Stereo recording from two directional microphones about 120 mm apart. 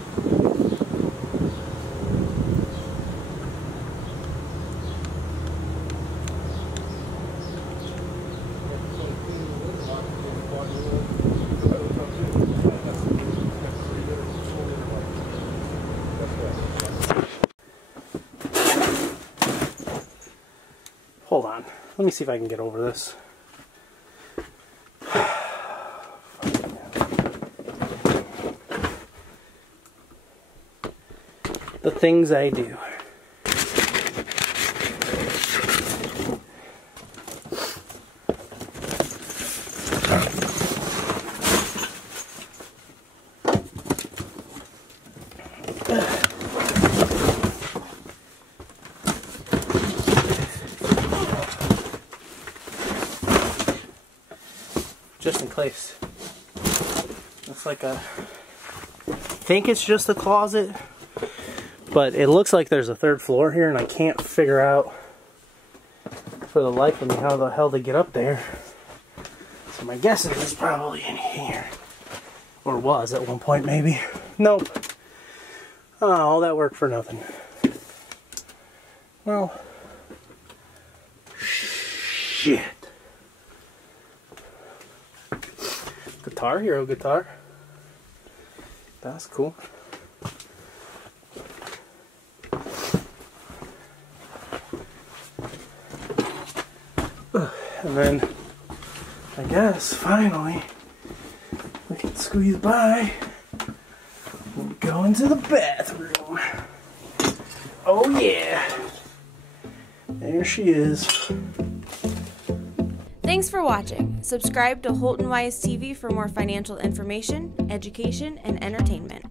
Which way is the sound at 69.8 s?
25° left (ahead or behind).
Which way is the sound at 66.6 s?
15° left (ahead or behind).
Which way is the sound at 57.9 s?
15° right (ahead or behind).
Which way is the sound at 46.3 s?
30° right (ahead or behind).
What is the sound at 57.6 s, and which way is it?
Speech, 15° right (ahead or behind).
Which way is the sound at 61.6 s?
10° right (ahead or behind).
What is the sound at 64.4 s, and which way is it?
Speech, 5° right (ahead or behind).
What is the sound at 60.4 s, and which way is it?
Speech, 20° left (ahead or behind).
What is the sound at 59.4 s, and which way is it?
Speech, 10° right (ahead or behind).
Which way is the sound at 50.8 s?
30° right (ahead or behind).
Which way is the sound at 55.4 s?
20° right (ahead or behind).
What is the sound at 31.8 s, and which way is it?
Speech, centre (ahead or behind).